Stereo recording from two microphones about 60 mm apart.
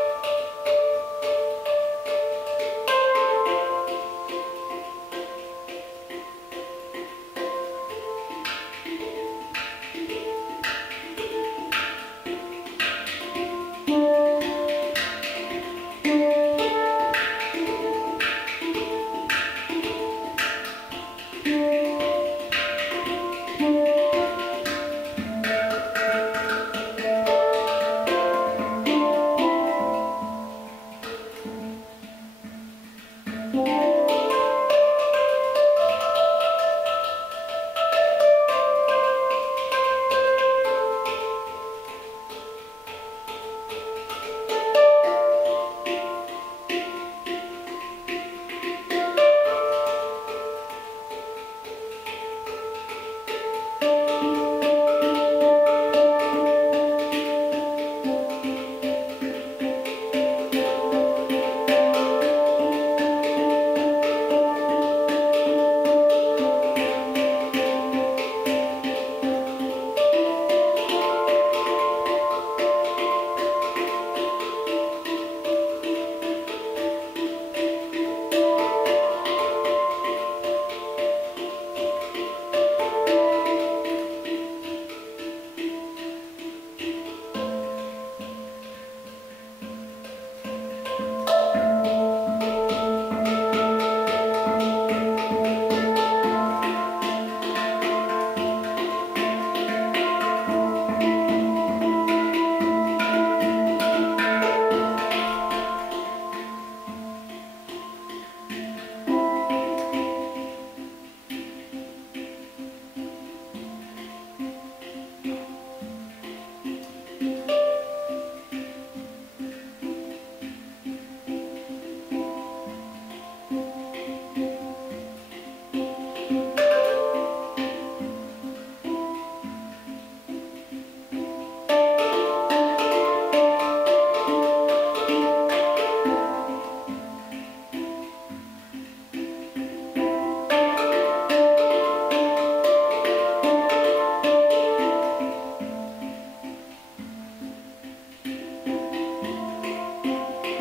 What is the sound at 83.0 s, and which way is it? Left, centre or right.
Music, centre.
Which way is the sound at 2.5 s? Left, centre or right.
Centre.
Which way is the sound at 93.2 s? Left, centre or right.
Centre.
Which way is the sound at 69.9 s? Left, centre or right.
Left.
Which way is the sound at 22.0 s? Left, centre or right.
Left.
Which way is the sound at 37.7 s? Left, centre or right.
Left.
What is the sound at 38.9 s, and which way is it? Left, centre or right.
Music, centre.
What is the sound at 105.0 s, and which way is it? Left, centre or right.
Music, centre.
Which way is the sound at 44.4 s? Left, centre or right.
Centre.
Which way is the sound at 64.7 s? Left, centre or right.
Centre.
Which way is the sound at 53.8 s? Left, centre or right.
Centre.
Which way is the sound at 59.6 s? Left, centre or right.
Centre.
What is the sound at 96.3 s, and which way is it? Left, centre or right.
Music, centre.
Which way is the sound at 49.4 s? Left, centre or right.
Centre.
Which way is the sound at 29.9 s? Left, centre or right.
Centre.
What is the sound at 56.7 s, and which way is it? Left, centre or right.
Music, centre.